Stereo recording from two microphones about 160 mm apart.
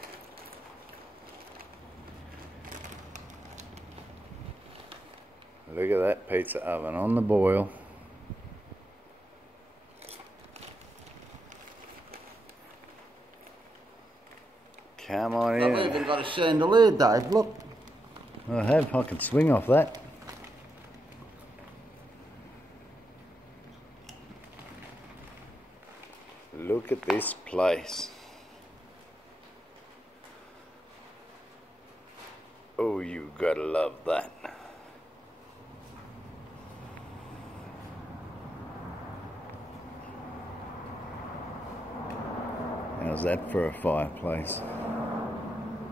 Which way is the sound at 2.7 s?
45° right (ahead or behind).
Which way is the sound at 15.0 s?
Centre (ahead or behind).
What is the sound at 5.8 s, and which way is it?
Speech, 10° right (ahead or behind).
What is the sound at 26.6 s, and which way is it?
Speech, 15° left (ahead or behind).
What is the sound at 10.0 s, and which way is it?
Biting, 40° right (ahead or behind).